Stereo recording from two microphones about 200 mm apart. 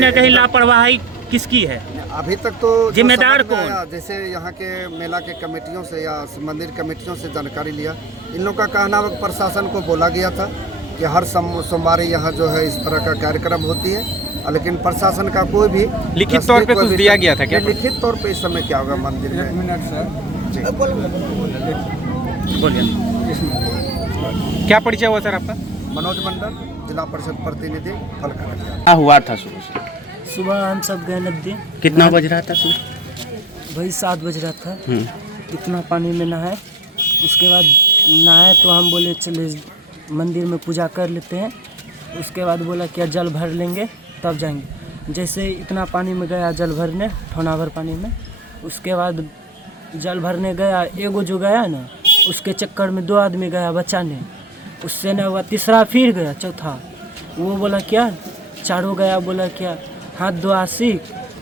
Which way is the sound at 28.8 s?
30° left (ahead or behind).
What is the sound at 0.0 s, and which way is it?
Speech, 70° right (ahead or behind).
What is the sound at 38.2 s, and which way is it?
Speech, 15° right (ahead or behind).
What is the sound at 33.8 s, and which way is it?
Speech, 15° right (ahead or behind).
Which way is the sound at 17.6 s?
15° right (ahead or behind).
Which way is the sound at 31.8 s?
45° left (ahead or behind).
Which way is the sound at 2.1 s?
15° right (ahead or behind).